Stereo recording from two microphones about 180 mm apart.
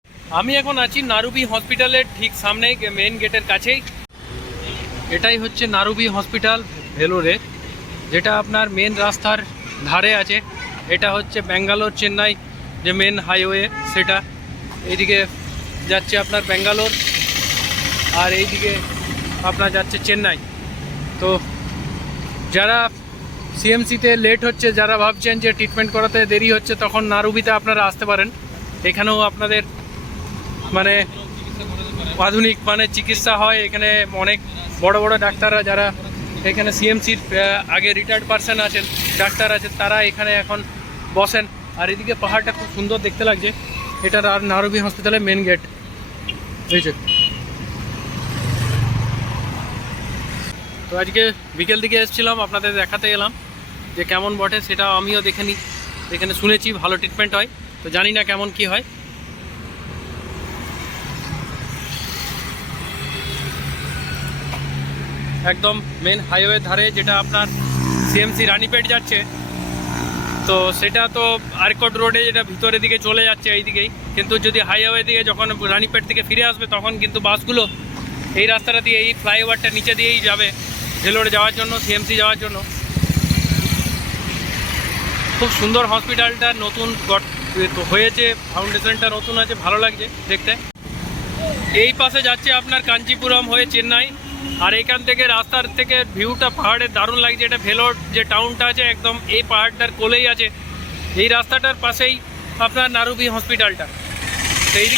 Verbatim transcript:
আমি এখন আছি নারুবি হসপিটালের ঠিক সামনে মেন গেটের কাছেই। এটাই হচ্ছে নারুবি হসপিটাল ভেলোরে, যেটা আপনার মেন রাস্তার ধারে আছে। এটা হচ্ছে ব্যাঙ্গালোর চেন্নাই যে মেন হাইওয়ে, সেটা এইদিকে যাচ্ছে আপনার ব্যাঙ্গালোর, আর এইদিকে আপনার যাচ্ছে চেন্নাই। তো যারা সিএমসিতে লেট হচ্ছে, যারা ভাবছেন যে ট্রিটমেন্ট করাতে দেরি হচ্ছে, তখন নারুবিতে আপনারা আসতে পারেন। এখানেও আপনাদের মানে আধুনিক মানে চিকিৎসা হয়। এখানে অনেক বড় বড় ডাক্তাররা, যারা এখানে সিএমসির আগে রিটায়ার্ড পারসন আছেন, ডাক্তার আছেন, তারা এখানে এখন বসেন। আর এদিকে পাহাড়টা খুব সুন্দর দেখতে লাগছে। এটা নারুবি হসপিটালের মেন গেট হয়েছে। তো আজকে বিকেল দিকে এসেছিলাম, আপনাদের দেখাতে এলাম যে কেমন বটে, সেটা আমিও দেখে নিই। এখানে শুনেছি ভালো ট্রিটমেন্ট হয়, তো জানি না কেমন কি হয়। একদম মেন হাইওয়ে ধারে, যেটা আপনার সিএমসি রানীপেট যাচ্ছে, তো সেটা তো আরকট রোডে যেটা ভিতরের দিকে চলে যাচ্ছে এই দিকেই। কিন্তু যদি হাইওয়ে দিকে যখন রানীপেট থেকে ফিরে আসবে, তখন কিন্তু বাসগুলো এই রাস্তাটা দিয়ে, এই ফ্লাইওভারটা নিচে দিয়েই যাবে ভেলোরে যাওয়ার জন্য, সিএমসি যাওয়ার জন্য। খুব সুন্দর হসপিটালটা, নতুন হয়েছে, ফাউন্ডেশনটা নতুন আছে, ভালো লাগছে দেখতে। এই পাশে যাচ্ছে আপনার কাঞ্চিপুরম হয়ে চেন্নাই, আর এখান থেকে রাস্তার থেকে ভিউটা পাহাড়ের দারুণ লাগছে। এটা ভেলোর যে টাউনটা আছে একদম এই পাহাড়টার কোলেই আছে। এই রাস্তাটার পাশেই আপনার নারুবি হসপিটালটা। সেই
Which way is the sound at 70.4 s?
15° right (ahead or behind).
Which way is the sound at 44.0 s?
20° right (ahead or behind).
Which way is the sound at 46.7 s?
20° right (ahead or behind).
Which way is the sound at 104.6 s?
55° right (ahead or behind).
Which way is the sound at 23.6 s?
20° right (ahead or behind).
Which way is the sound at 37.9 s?
20° right (ahead or behind).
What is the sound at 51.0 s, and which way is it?
Speech, 5° right (ahead or behind).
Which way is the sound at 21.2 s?
20° right (ahead or behind).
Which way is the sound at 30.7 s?
15° right (ahead or behind).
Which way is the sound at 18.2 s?
Centre (ahead or behind).